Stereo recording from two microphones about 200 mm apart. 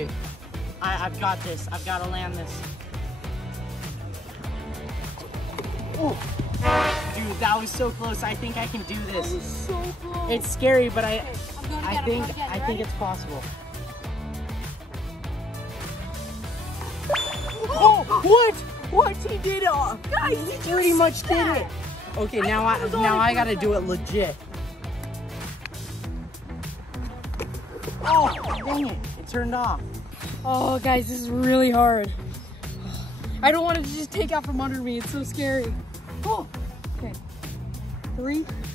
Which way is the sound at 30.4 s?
20° left (ahead or behind).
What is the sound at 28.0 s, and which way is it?
Speech, centre (ahead or behind).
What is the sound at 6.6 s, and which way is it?
Speech, centre (ahead or behind).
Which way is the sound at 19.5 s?
10° left (ahead or behind).